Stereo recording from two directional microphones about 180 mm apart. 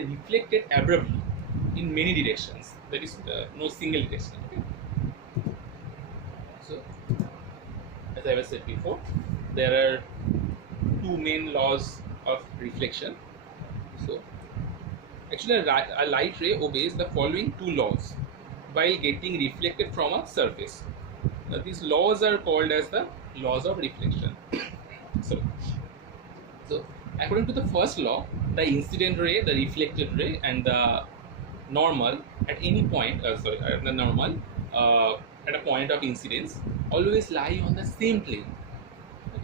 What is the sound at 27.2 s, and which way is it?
A man's voice, 65° right (ahead or behind).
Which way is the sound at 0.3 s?
65° right (ahead or behind).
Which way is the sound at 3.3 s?
65° right (ahead or behind).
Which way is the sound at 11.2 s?
60° right (ahead or behind).